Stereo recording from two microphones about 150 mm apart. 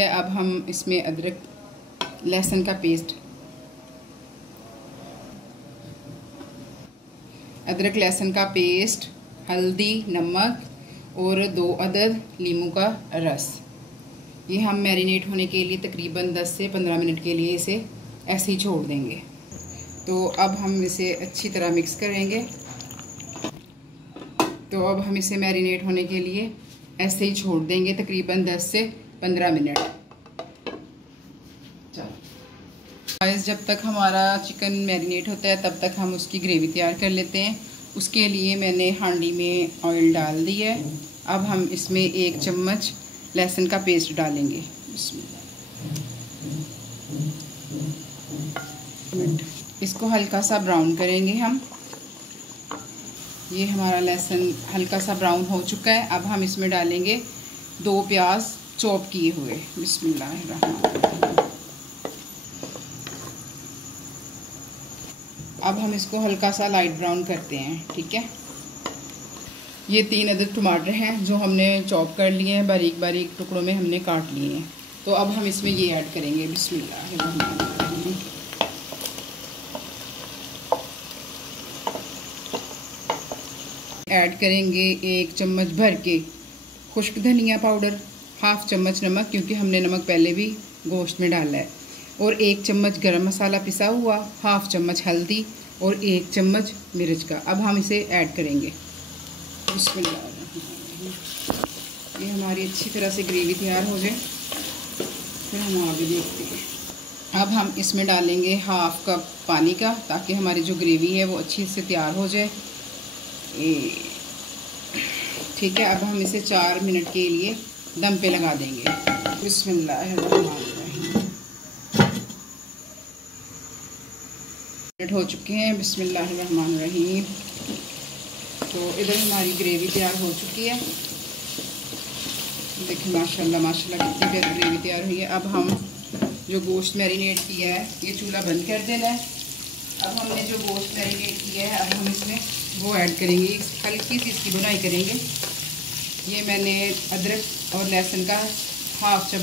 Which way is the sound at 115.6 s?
55° right (ahead or behind).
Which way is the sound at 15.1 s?
45° right (ahead or behind).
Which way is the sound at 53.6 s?
40° right (ahead or behind).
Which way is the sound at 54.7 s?
30° right (ahead or behind).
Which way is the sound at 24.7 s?
90° right.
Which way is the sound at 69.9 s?
45° right (ahead or behind).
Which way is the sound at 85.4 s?
65° right (ahead or behind).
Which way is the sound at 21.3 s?
90° right.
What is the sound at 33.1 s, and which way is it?
A woman's voice, 40° right (ahead or behind).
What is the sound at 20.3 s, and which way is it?
Speech, 90° right.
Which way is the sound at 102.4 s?
60° right (ahead or behind).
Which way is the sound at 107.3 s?
55° right (ahead or behind).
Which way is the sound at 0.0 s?
50° right (ahead or behind).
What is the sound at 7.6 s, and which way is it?
Speech, 80° right.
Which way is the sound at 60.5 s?
15° right (ahead or behind).